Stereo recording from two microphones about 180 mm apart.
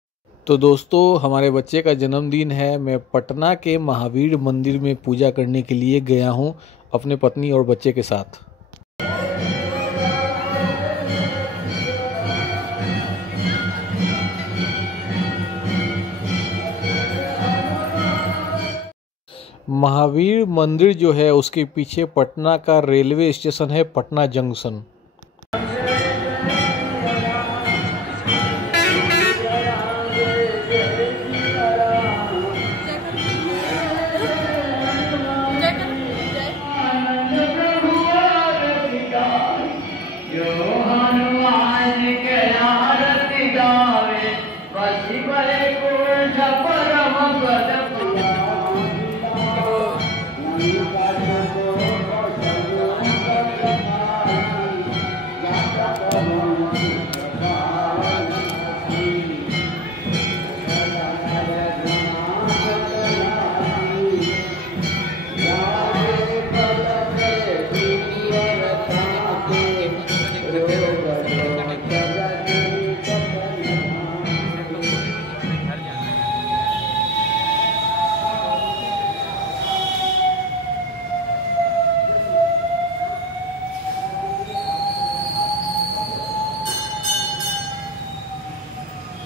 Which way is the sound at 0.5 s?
35° left (ahead or behind).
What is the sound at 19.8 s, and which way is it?
Speech, 35° left (ahead or behind).